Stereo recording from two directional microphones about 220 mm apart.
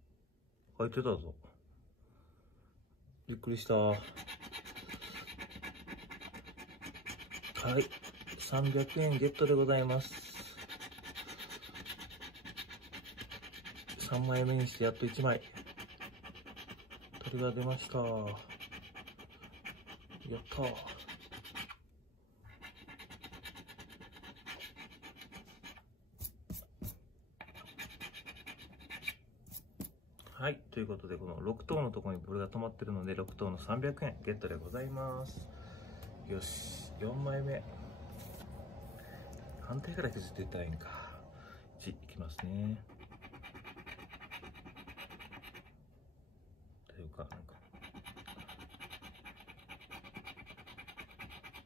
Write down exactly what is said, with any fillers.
入ってたぞ。びっくりした。はい、さんびゃくえんゲットでございます。さんまいめにしてやっといちまい。鳥が出ました。やったー。はい、ということでこのろくとうのところにボールが止まってるのでろくとうのさんびゃくえんゲットでございます。よし、よんまいめ。反対から削っていったらいいんか。いちいきますね。というかなんか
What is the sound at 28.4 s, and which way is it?
Scratch, centre (ahead or behind).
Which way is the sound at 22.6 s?
Centre (ahead or behind).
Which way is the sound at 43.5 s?
Centre (ahead or behind).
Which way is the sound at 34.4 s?
15° right (ahead or behind).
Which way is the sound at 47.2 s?
10° right (ahead or behind).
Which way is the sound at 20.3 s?
25° right (ahead or behind).